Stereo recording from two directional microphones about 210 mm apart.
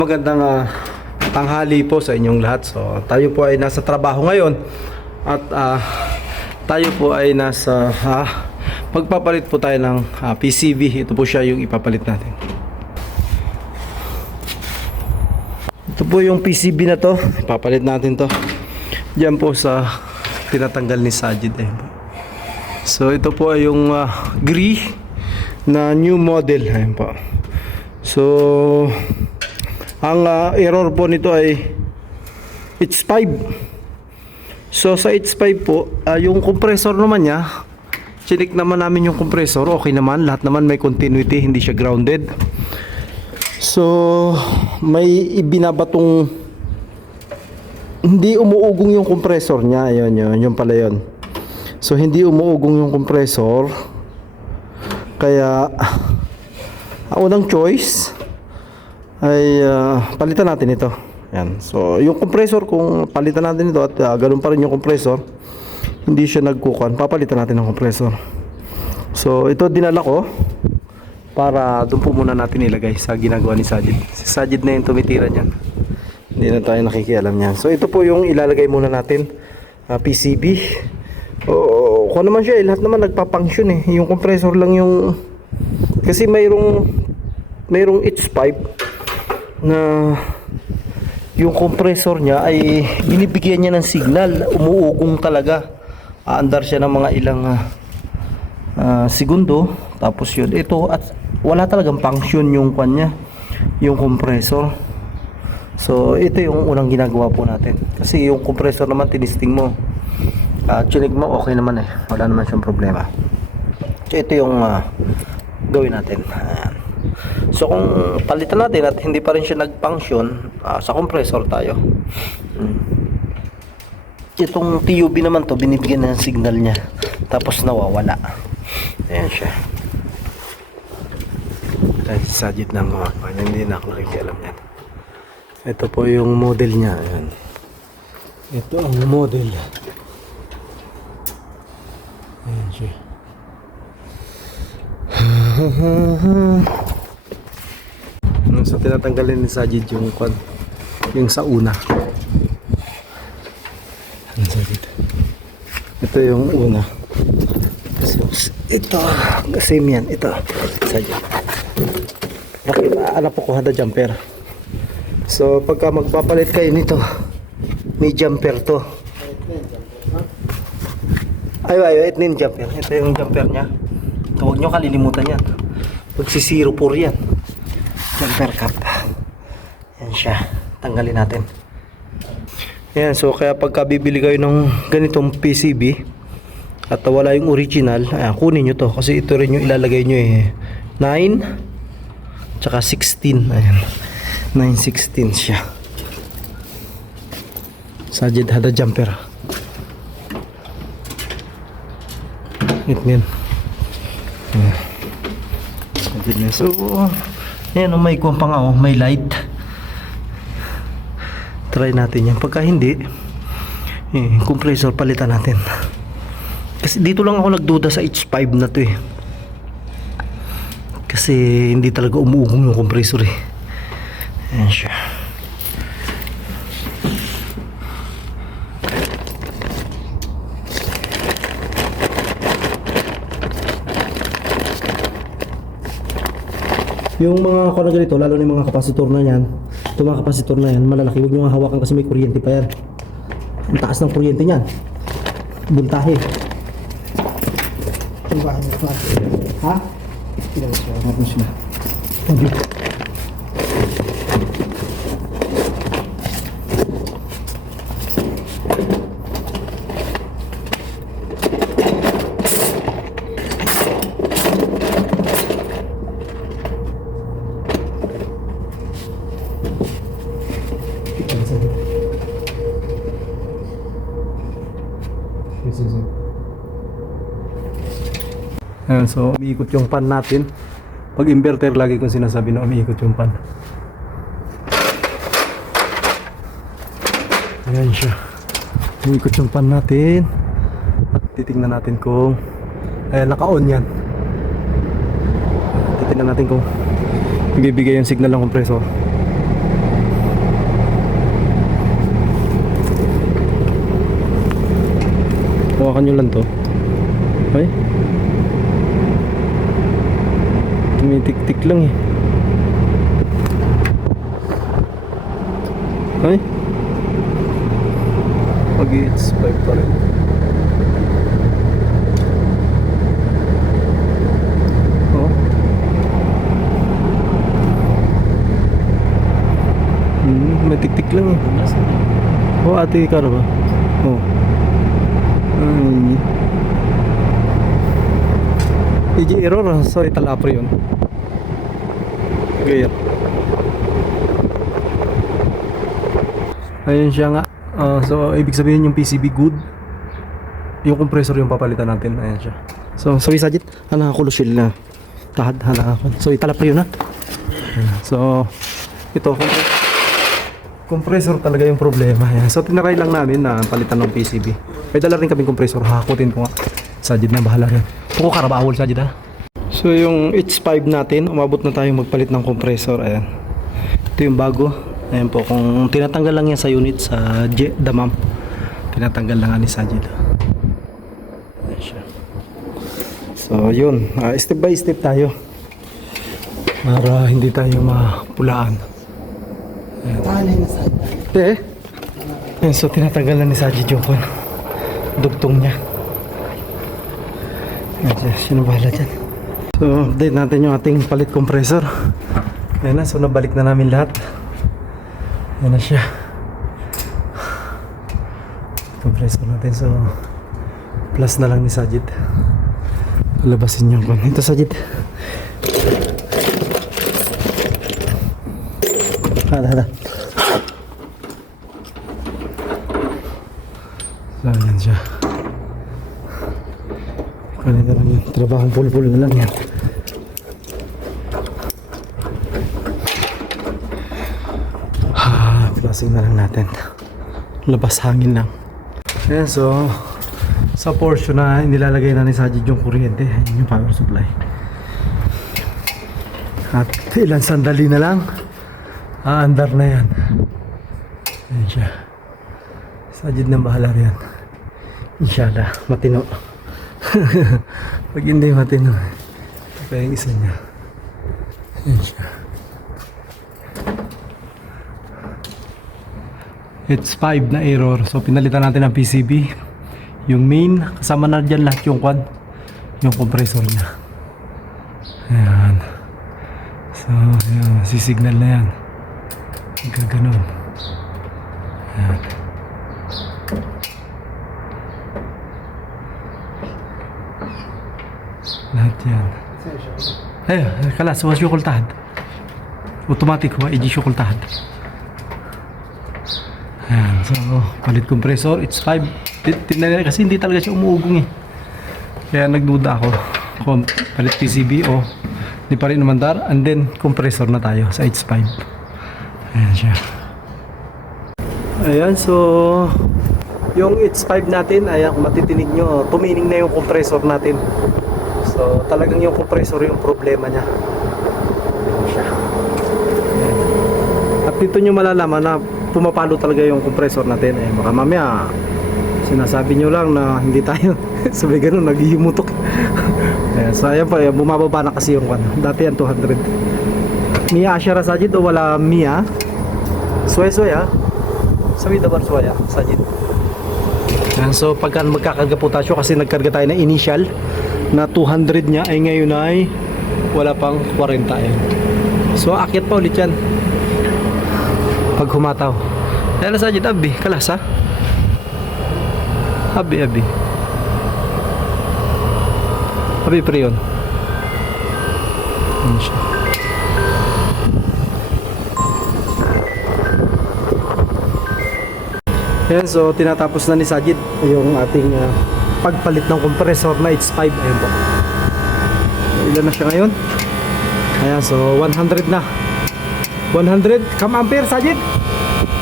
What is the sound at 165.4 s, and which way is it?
A man's voice, 15° right (ahead or behind).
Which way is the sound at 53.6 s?
20° right (ahead or behind).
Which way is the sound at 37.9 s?
5° right (ahead or behind).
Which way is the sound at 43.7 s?
20° right (ahead or behind).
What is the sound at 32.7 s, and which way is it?
Speech, 10° right (ahead or behind).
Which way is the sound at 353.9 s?
30° right (ahead or behind).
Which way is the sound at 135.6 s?
10° right (ahead or behind).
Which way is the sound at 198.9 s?
Centre (ahead or behind).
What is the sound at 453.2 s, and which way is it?
Speech, 10° right (ahead or behind).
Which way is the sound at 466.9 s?
5° right (ahead or behind).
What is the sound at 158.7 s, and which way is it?
Speech, 30° right (ahead or behind).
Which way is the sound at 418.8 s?
35° left (ahead or behind).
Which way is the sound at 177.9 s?
10° right (ahead or behind).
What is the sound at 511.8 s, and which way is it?
A man's voice, 5° left (ahead or behind).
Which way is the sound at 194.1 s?
15° right (ahead or behind).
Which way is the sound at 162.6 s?
15° right (ahead or behind).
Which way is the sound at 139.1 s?
25° right (ahead or behind).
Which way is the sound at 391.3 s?
20° right (ahead or behind).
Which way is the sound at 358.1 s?
Centre (ahead or behind).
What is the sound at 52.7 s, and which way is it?
Speech, 20° right (ahead or behind).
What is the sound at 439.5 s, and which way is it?
Speech, 25° right (ahead or behind).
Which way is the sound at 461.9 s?
15° right (ahead or behind).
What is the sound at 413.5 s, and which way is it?
Speech, 15° right (ahead or behind).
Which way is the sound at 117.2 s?
10° right (ahead or behind).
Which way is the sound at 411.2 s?
Centre (ahead or behind).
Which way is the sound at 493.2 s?
5° right (ahead or behind).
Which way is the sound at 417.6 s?
35° left (ahead or behind).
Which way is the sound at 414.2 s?
15° right (ahead or behind).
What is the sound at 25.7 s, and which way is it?
A man's voice, 5° right (ahead or behind).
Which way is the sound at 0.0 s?
Centre (ahead or behind).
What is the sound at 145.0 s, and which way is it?
Humming, 55° right (ahead or behind).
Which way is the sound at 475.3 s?
5° right (ahead or behind).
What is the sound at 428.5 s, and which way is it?
Speech, 10° left (ahead or behind).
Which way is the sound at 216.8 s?
10° right (ahead or behind).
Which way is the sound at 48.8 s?
20° right (ahead or behind).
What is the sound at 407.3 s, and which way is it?
Gasp, centre (ahead or behind).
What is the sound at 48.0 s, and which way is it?
Speech, 25° right (ahead or behind).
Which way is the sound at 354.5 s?
5° right (ahead or behind).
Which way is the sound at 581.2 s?
5° right (ahead or behind).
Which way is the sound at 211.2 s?
10° right (ahead or behind).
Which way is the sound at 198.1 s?
20° right (ahead or behind).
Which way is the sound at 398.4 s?
5° right (ahead or behind).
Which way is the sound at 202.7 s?
10° right (ahead or behind).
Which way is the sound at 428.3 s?
25° left (ahead or behind).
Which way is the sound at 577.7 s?
10° right (ahead or behind).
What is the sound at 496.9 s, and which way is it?
A man's voice, 5° right (ahead or behind).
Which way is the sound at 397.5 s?
10° right (ahead or behind).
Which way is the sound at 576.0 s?
Centre (ahead or behind).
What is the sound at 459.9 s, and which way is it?
Speech, centre (ahead or behind).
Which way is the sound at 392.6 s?
Centre (ahead or behind).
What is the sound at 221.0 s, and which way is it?
Speech, 10° right (ahead or behind).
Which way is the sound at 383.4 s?
10° right (ahead or behind).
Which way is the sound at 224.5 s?
5° right (ahead or behind).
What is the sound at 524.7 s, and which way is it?
Speech, centre (ahead or behind).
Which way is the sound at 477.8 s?
10° right (ahead or behind).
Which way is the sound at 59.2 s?
20° right (ahead or behind).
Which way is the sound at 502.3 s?
5° right (ahead or behind).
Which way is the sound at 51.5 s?
20° right (ahead or behind).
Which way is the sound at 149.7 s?
20° right (ahead or behind).